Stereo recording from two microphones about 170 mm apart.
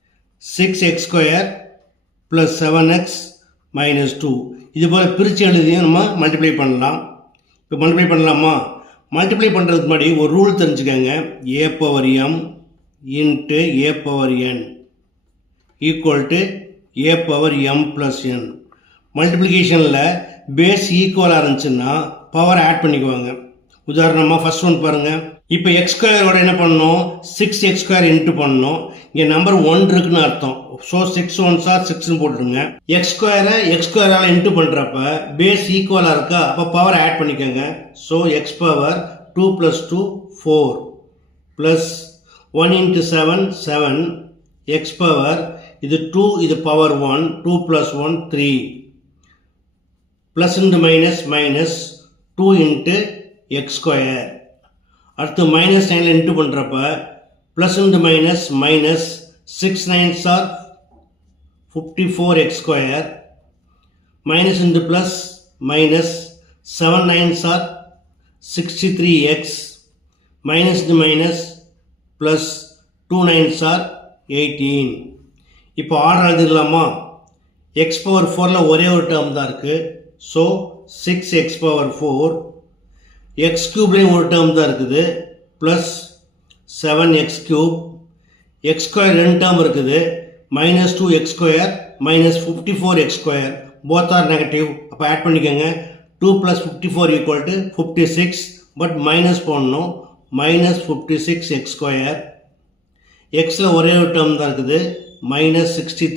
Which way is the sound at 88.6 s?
35° left (ahead or behind).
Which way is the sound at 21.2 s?
45° left (ahead or behind).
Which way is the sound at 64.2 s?
35° left (ahead or behind).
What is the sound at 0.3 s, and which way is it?
A man's voice, 45° left (ahead or behind).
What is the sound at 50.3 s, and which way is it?
Speech, 35° left (ahead or behind).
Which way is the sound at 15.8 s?
45° left (ahead or behind).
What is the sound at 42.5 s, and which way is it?
Speech, 35° left (ahead or behind).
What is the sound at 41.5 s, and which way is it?
A man's voice, 35° left (ahead or behind).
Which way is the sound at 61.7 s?
35° left (ahead or behind).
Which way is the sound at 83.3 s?
35° left (ahead or behind).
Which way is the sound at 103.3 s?
35° left (ahead or behind).